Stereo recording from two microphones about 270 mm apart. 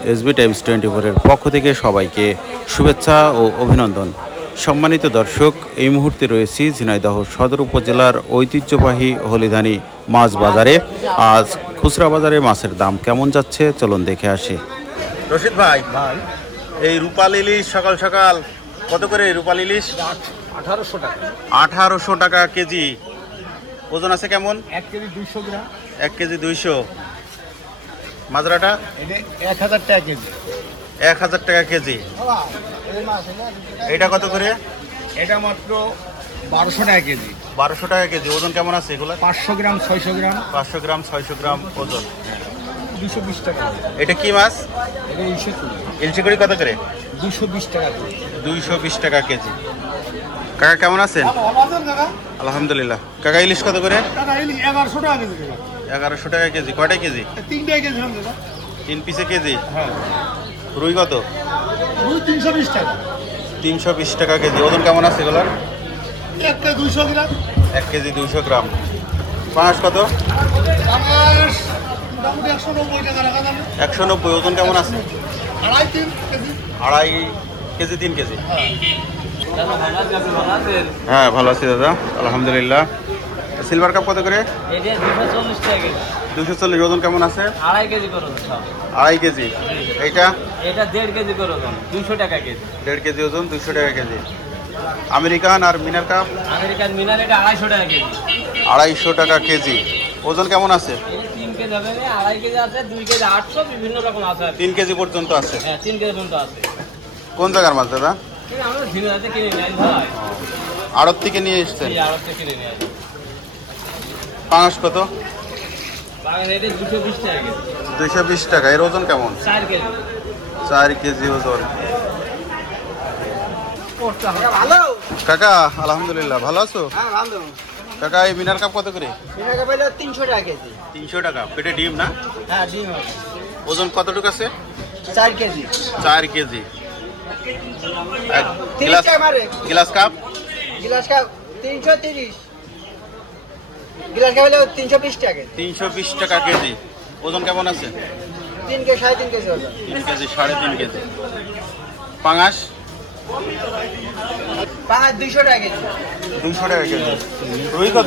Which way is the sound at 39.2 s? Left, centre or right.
Right.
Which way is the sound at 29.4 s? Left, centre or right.
Right.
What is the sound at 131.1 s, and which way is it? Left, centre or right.
Speech, centre.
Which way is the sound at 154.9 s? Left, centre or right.
Right.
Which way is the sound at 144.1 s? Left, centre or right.
Right.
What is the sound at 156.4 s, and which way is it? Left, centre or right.
Speech, centre.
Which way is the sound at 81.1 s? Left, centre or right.
Centre.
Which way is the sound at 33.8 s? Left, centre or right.
Centre.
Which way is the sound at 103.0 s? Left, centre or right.
Right.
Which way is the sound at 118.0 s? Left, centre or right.
Centre.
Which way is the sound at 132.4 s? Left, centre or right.
Right.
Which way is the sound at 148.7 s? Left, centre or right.
Right.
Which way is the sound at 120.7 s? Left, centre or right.
Centre.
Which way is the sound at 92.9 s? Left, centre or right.
Centre.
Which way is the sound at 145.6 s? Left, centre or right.
Centre.